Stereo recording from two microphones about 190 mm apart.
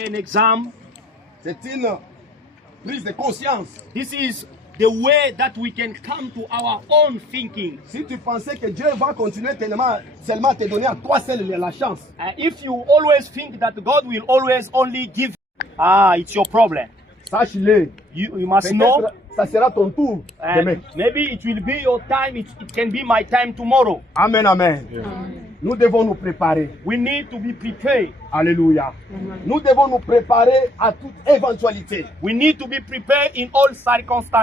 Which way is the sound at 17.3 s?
10° left (ahead or behind).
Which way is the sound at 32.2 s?
5° right (ahead or behind).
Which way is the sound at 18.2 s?
10° right (ahead or behind).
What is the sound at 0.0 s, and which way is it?
A man's voice, 70° right (ahead or behind).